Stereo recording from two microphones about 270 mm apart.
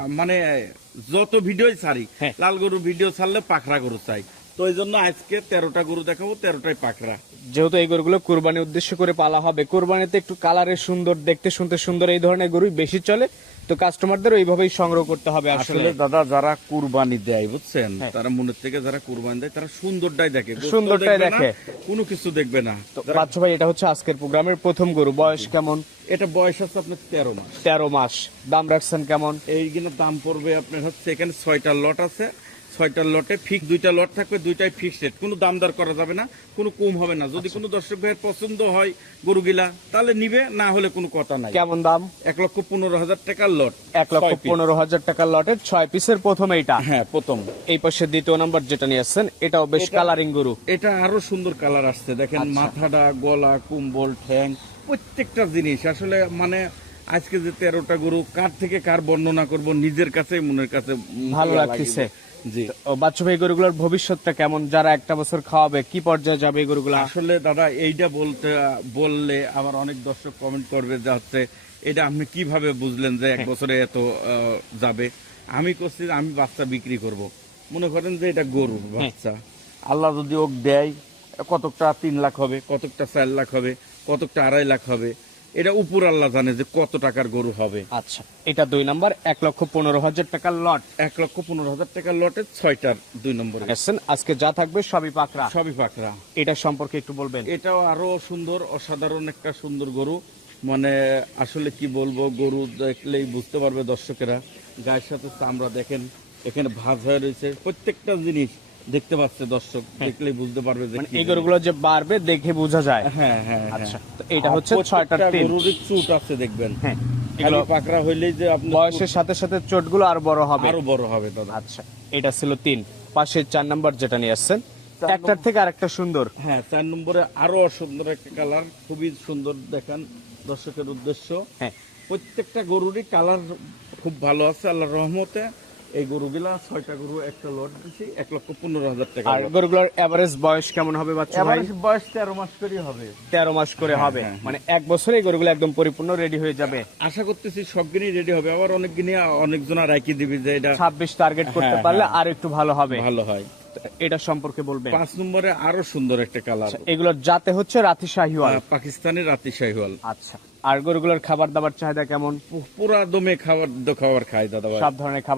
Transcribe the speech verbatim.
মানে যত ভিডিও ছাড়ি লাল গরু ভিডিও ছাড়লে পাখরা গরু চাই, তো এই জন্য আজকে তেরোটা গরু দেখাবো, তেরোটাই পাখরা। যেহেতু এই গরুগুলো কোরবানির উদ্দেশ্য করে পালা হবে, কোরবানিতে একটু কালারের সুন্দর, দেখতে শুনতে সুন্দর এই ধরনের গরুই বেশি চলে, তো কাস্টমারদের ওইভাবেই সংগ্রহ করতে হবে। আসলে দাদা যারা কুরবানি দেয় বুঝছেন, তারা মনের থেকে যারা কুরবানি দেয় তারা সুন্দরটাই দেখে, সুন্দরটাই দেখে, কোনো কিছু দেখবে না। বাচ্চু ভাই এটা হচ্ছে আজকের প্রোগ্রামের প্রথম গরু, বয়স কেমন? এটা বয়স আছে আপনার তেরো মাস। তেরো মাস। দাম রাখছেন কেমন? এইগুলো দাম পড়বে আপনার হচ্ছে, এখানে ছয়টা লট আছে, ছয়টা লটে ফিক্স, দুইটা লট থাকবে, দুইটাই ফিক্স রেট, কোনো দাম দর করা যাবে না, কোনো কম হবে না। যদি কোনো দর্শক ভাইয়ের পছন্দ হয় গরুগুলা তাহলে নিবে, না হলে কোনো কথা নাই। কেমন দাম? এক লক্ষ পনেরো হাজার টাকার লট। এক লক্ষ পনেরো হাজার টাকার লটের ছয় পিসের প্রথম এইটা। হ্যাঁ প্রথম। এই পাশে দ্বিতীয় নাম্বার যেটা নিয়ে আসছেন এটাও বেশ কালারিং গরু। এটা আরো সুন্দর কালার আসছে, দেখেন মাথাটা, গলা, কুম্বল, ঠ্যাং, প্রত্যেকটা জিনিস আসলে মানে আজকে যে তেরোটা গরু কার থেকে কার বর্ণনা করব, নিজের কাছে মনের কাছে ভালো লাগছে। জি বাচ্চু ভাই গরুগুলোর ভবিষ্যৎটা কেমন? যারা একটা বছর খাওয়াবে কি পর্যায়ে যাবে এই গরুগুলো? আসলে দাদা এইটা বলতে বললে আবার অনেক দর্শক কমেন্ট করবে যে হচ্ছে এটা আপনি কিভাবে বুঝলেন যে এক বছরে এত যাবে। আমি করছি আমি বাচ্চা বিক্রি করব, মনে করেন যে এটা গরু বাচ্চা, আল্লাহ যদি ওক দেয় কতকটা তিন লাখ হবে, কতকটা চার লাখ হবে, কতকটা আড়াই লাখ হবে, এটা উপর আল্লাহ জানে যে কত টাকার গরু হবে। আচ্ছা এটা দুই নাম্বার, এক লক্ষ পনেরো হাজার টাকার লট। এক লক্ষ পনেরো হাজার টাকার লটের ছয়টার দুই নম্বর। আজকে যা থাকবে সবই পাকড়া। সবই পাকড়া। এটা সম্পর্কে একটু বলবেন? এটাও আরো সুন্দর, অসাধারণ একটা সুন্দর গরু, মানে আসলে কি বলবো, গরু দেখলেই বুঝতে পারবে দর্শকেরা। গায়ের সাথে চামড়া দেখেন, এখানে ভাঁজ হয়ে রয়েছে, প্রত্যেকটা জিনিস দেখতে পাচ্ছে দর্শক, দেখলেই বুঝতে পারবে যে এই গরুগুলো যে বাড়বে দেখে বোঝা যায়। হ্যাঁ হ্যাঁ। আচ্ছা তো এটা হচ্ছে ছয়টা গরুর চুট আছে দেখবেন। হ্যাঁ এগুলো পাকড়া হইলেই যে আপনি বয়সের সাথে সাথে চোটগুলো আরো বড় হবে, আরো বড় হবে দাদা। আচ্ছা এটা ছিল তিন। পাশে চার নাম্বার যেটা নিয়ে আসছেন একটার থেকে আরেকটা সুন্দর। হ্যাঁ চার নম্বরে আরো সুন্দর একটা কালার, খুবই সুন্দর, দেখান দর্শকের উদ্দেশ্য। হ্যাঁ প্রত্যেকটা গরুরই কালার খুব ভালো আছে আল্লাহর রহমতে। এই গরুগুলা ছয়টা গরু একটা লট দিছি, এক লক্ষ পনেরো হাজার টাকা। আর গরুগুলোর এভারেজ বয়স কেমন হবে বাচ্চা ভাই? বয়স তেরো মাস করে হবে। তেরো মাস করে হবে, মানে এক বছরে এই গরুগুলো একদম পরিপূর্ণ রেডি হয়ে যাবে। আশা করতেছি সবদিনই রেডি হবে, আবার অনেক দিনই অনেকজন রাখি দিবি যে এটা ছাব্বিশ টার্গেট করতে পারলে আর একটু ভালো হবে। ভালো হয়। এটা সম্পর্কে বলবেন? পাঁচ নম্বরে আরো সুন্দর একটা কালার। এগুলোর জাতে হচ্ছে রাতি শাহিওয়াল, পাকিস্তানি রাতি শাহিওয়াল। আচ্ছা আর গরুগুলোর খাবার দাবার চাহিদা কেমন? পুরা দমে খাবার খাবার খায় দাদা, সব ধরনের খাবার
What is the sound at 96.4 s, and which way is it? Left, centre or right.
Speech, right.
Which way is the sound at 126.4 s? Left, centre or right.
Right.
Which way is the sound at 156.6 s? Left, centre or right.
Centre.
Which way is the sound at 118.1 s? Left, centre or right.
Right.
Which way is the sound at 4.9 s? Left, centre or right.
Right.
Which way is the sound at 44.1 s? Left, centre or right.
Centre.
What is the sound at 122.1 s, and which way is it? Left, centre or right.
A man's voice, right.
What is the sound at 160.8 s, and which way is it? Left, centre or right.
Speech, right.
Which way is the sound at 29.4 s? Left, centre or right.
Right.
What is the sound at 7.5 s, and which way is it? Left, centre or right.
Speech, centre.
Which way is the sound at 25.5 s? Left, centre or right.
Centre.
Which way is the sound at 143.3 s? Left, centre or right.
Centre.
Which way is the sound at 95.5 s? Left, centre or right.
Right.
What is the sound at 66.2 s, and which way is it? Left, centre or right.
Speech, left.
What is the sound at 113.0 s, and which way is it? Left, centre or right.
Speech, right.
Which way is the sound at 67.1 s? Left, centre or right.
Right.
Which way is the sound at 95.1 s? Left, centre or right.
Centre.